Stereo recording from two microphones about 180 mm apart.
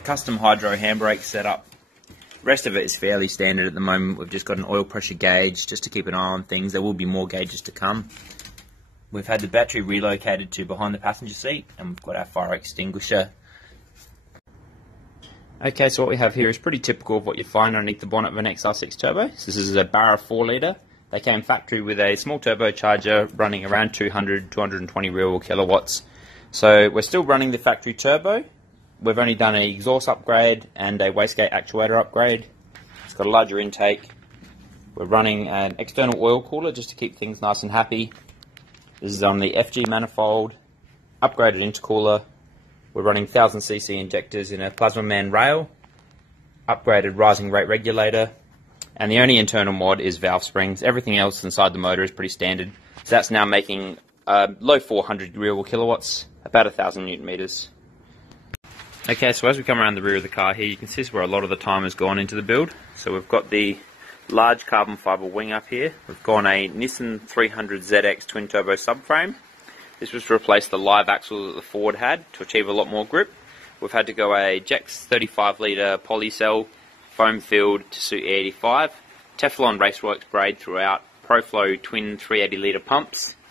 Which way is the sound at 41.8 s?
20° right (ahead or behind).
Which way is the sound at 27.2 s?
15° right (ahead or behind).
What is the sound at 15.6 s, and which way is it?
Speech, 20° left (ahead or behind).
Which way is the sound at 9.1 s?
10° right (ahead or behind).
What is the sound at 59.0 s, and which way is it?
Speech, centre (ahead or behind).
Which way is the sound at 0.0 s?
10° right (ahead or behind).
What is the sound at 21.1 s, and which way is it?
Speech, 25° left (ahead or behind).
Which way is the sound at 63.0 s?
5° left (ahead or behind).